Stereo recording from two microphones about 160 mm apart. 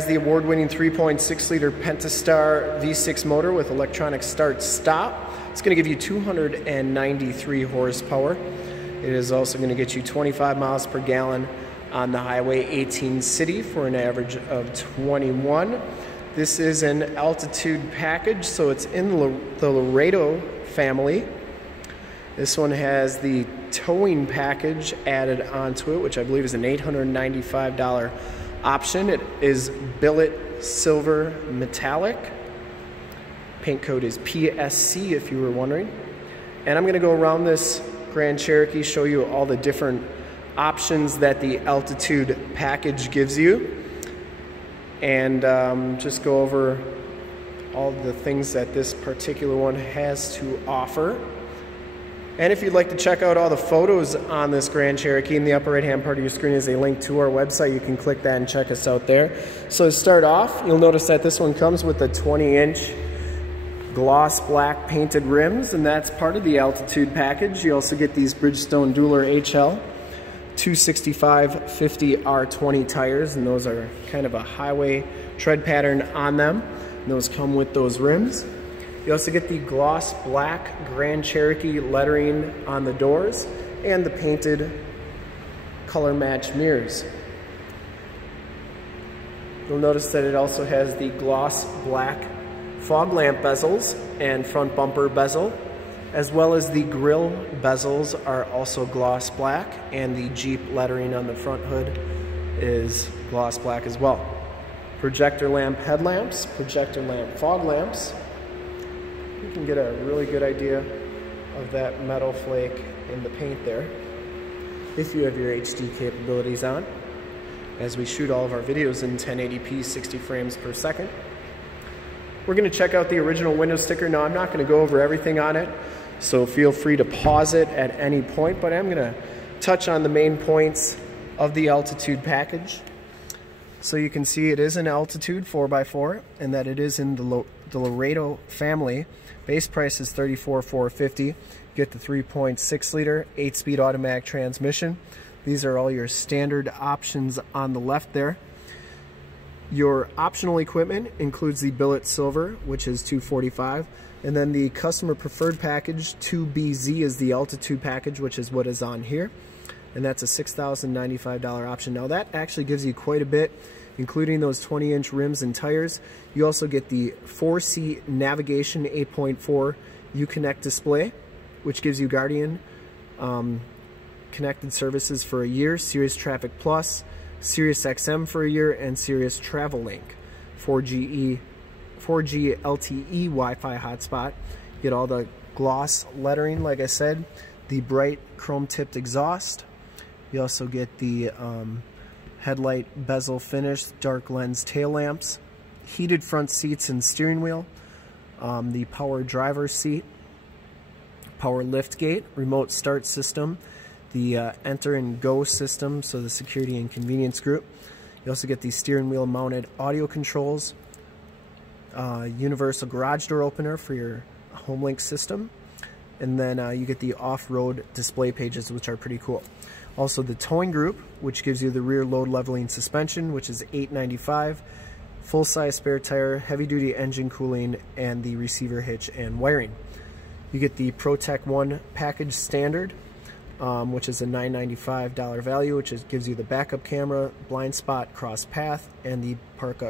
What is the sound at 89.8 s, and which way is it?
A man's voice, 10° left (ahead or behind).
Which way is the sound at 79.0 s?
15° left (ahead or behind).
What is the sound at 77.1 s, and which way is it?
Speech, 35° left (ahead or behind).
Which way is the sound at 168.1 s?
15° left (ahead or behind).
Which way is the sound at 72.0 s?
30° left (ahead or behind).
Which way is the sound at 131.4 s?
Centre (ahead or behind).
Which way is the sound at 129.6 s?
Centre (ahead or behind).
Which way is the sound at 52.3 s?
Centre (ahead or behind).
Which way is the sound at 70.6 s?
45° left (ahead or behind).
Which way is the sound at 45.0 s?
Centre (ahead or behind).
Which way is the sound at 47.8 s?
5° left (ahead or behind).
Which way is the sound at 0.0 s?
5° left (ahead or behind).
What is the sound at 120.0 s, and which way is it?
A man's voice, centre (ahead or behind).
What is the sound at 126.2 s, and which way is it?
A man's voice, 5° right (ahead or behind).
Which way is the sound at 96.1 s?
10° left (ahead or behind).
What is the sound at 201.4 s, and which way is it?
Speech, 15° left (ahead or behind).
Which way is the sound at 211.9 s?
15° left (ahead or behind).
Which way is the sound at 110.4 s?
10° left (ahead or behind).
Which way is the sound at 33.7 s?
5° right (ahead or behind).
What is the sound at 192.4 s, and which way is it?
Speech, 15° left (ahead or behind).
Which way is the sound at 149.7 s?
15° left (ahead or behind).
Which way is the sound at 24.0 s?
5° right (ahead or behind).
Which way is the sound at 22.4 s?
Centre (ahead or behind).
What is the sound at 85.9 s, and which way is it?
A man's voice, 25° left (ahead or behind).